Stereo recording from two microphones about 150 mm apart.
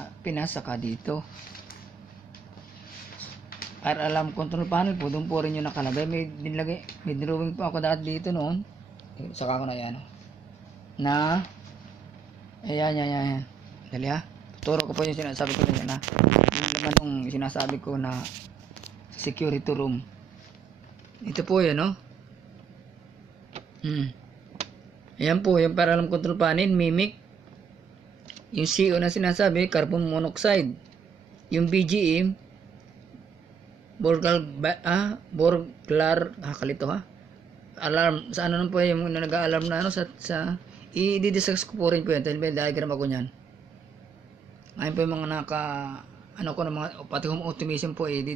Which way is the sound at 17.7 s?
10° left (ahead or behind).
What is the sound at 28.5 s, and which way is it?
Speech, 5° right (ahead or behind).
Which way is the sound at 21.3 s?
Centre (ahead or behind).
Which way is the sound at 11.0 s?
25° left (ahead or behind).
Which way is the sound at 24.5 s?
25° right (ahead or behind).